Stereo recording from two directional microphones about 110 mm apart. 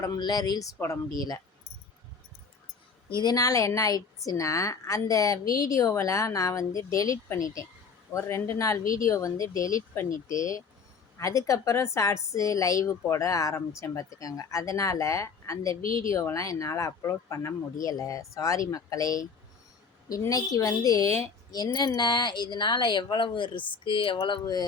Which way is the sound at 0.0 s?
35° left (ahead or behind).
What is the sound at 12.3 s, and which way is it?
A woman's voice, 30° left (ahead or behind).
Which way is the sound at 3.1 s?
40° left (ahead or behind).